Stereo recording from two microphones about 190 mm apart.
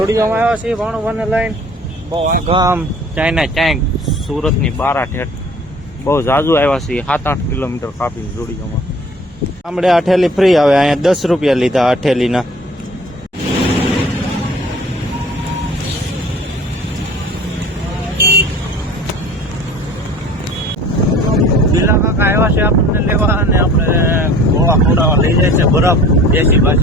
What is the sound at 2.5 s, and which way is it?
Speech, 20° right (ahead or behind).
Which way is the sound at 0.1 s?
15° right (ahead or behind).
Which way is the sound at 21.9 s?
10° right (ahead or behind).